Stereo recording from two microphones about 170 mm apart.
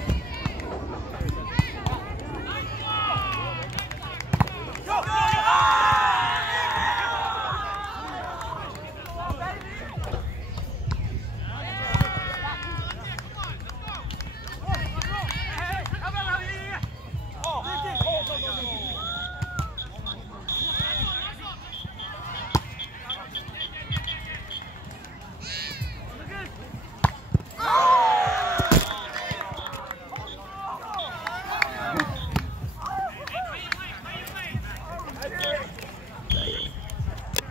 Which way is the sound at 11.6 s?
20° left (ahead or behind).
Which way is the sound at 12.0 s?
20° left (ahead or behind).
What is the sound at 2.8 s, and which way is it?
Run, 20° left (ahead or behind).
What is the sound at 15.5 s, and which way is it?
Run, 5° right (ahead or behind).